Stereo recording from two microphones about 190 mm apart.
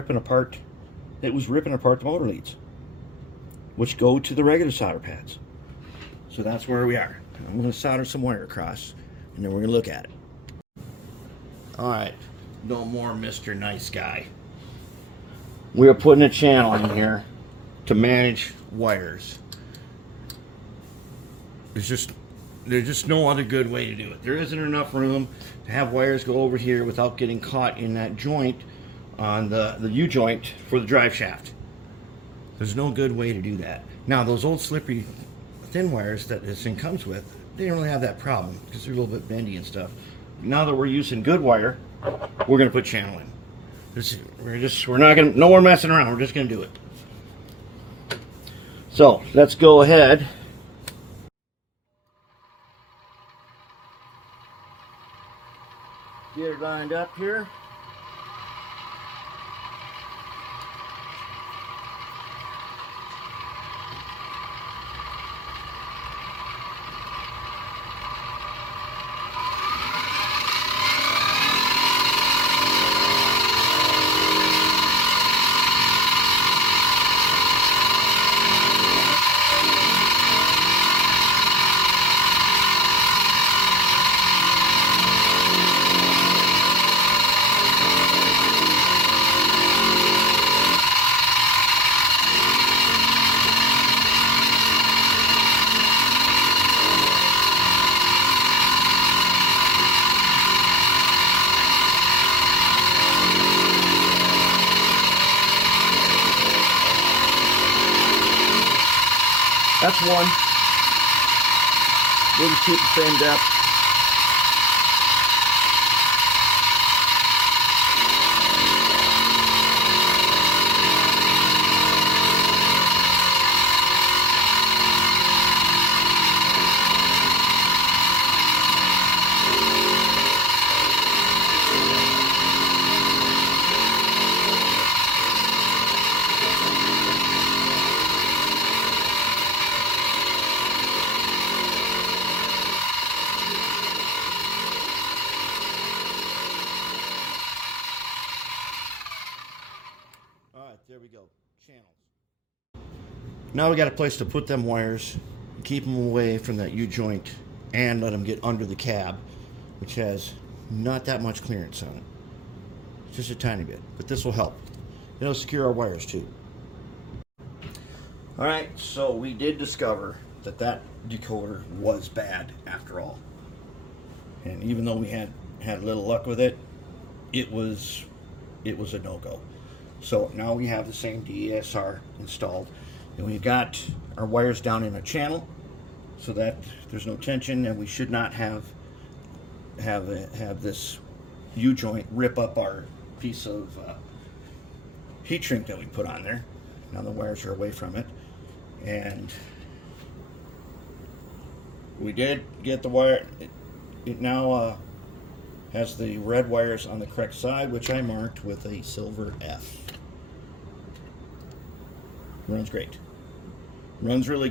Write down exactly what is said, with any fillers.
ripping apart, it was ripping apart the motor leads, which go to the regular solder pads. So that's where we are. I'm going to solder some wire across, and then we're going to look at it. Alright, no more Mister Nice Guy. We're putting a channel in here to manage wires. There's just there's just no other good way to do it. There isn't enough room to have wires go over here without getting caught in that joint on the, the U-joint for the drive shaft. There's no good way to do that. Now, those old slippery thin wires that this thing comes with, they don't really have that problem because they're a little bit bendy and stuff. Now that we're using good wire, we're going to put channel in. This, we're just we're not going to no more messing around. We're just going to do it. So let's go ahead. Get it lined up here. That's one. We'll just keep the same depth. There we go, channels. Now we got a place to put them wires, keep them away from that U-joint, and let them get under the cab, which has not that much clearance on it. Just a tiny bit, but this will help. It'll secure our wires too. Alright, so we did discover that that decoder was bad after all. And even though we had had little luck with it, it was, it was a no-go. So now we have the same D E S R installed, and we've got our wires down in a channel so that there's no tension, and we should not have have a, have this U-joint rip up our piece of uh, heat shrink that we put on there. Now the wires are away from it, and we did get the wire. It, it now uh, has the red wires on the correct side, which I marked with a silver F. Runs great. Runs really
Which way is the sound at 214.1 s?
45° left (ahead or behind).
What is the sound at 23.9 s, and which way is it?
Speech, 60° right (ahead or behind).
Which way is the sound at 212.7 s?
45° left (ahead or behind).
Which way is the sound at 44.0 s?
65° right (ahead or behind).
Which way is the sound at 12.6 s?
70° right (ahead or behind).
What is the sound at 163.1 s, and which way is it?
Speech, 40° right (ahead or behind).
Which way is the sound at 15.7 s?
25° right (ahead or behind).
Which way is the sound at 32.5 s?
70° right (ahead or behind).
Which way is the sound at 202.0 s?
35° left (ahead or behind).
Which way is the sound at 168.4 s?
10° left (ahead or behind).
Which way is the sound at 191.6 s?
35° left (ahead or behind).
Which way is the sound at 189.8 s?
30° left (ahead or behind).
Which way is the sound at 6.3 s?
65° left (ahead or behind).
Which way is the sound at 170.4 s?
30° left (ahead or behind).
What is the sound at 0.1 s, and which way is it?
Speech, 50° left (ahead or behind).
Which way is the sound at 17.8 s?
40° right (ahead or behind).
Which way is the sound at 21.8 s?
65° right (ahead or behind).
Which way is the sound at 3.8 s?
45° left (ahead or behind).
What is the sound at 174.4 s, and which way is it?
Speech, 40° left (ahead or behind).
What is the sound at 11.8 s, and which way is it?
Speech, 25° right (ahead or behind).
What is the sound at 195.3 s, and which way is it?
Speech, 40° left (ahead or behind).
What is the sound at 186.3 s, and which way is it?
Speech, 50° left (ahead or behind).